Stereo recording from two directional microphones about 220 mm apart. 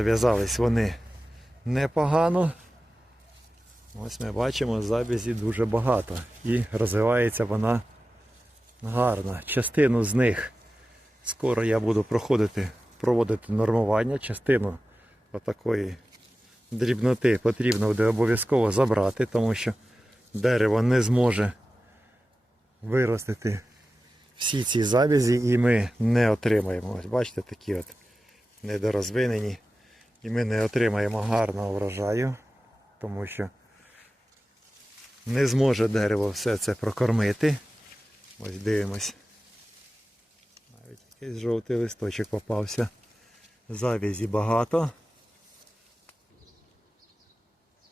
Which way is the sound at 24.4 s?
20° right (ahead or behind).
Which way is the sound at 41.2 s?
Centre (ahead or behind).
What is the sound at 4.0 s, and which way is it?
Speech, centre (ahead or behind).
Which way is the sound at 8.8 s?
10° right (ahead or behind).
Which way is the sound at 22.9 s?
10° right (ahead or behind).